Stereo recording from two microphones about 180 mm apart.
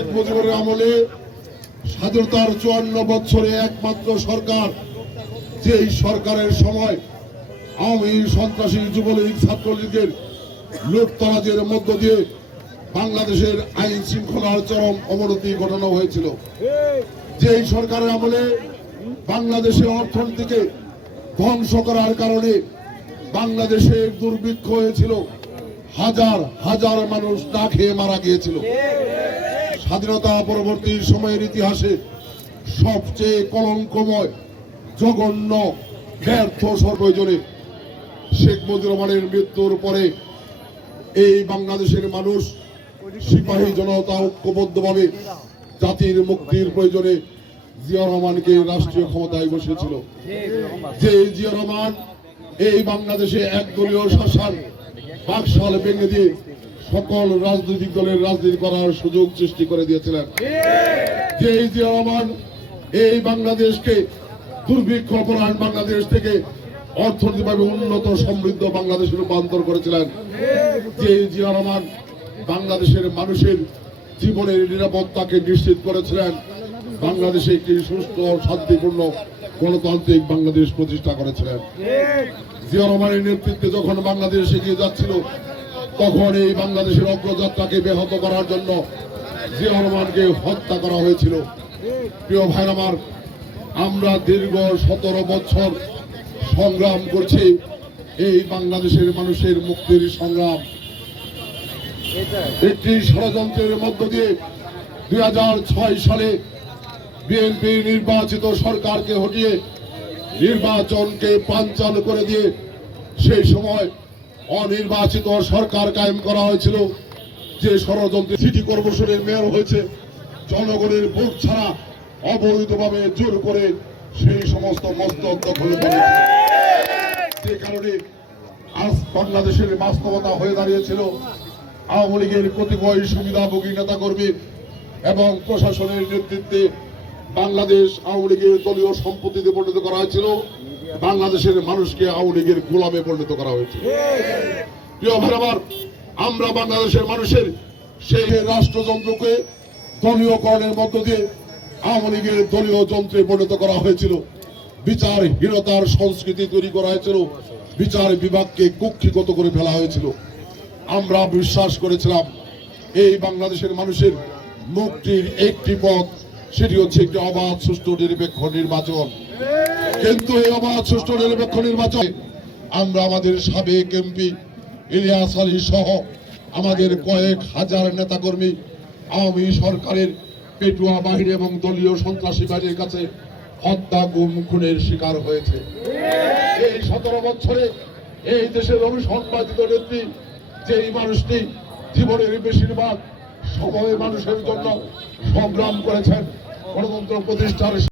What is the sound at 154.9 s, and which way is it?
Speech, 45° left (ahead or behind).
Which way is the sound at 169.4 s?
20° left (ahead or behind).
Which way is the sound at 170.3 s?
35° left (ahead or behind).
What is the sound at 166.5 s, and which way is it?
A man's voice, 35° left (ahead or behind).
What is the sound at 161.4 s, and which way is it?
A man's voice, 35° left (ahead or behind).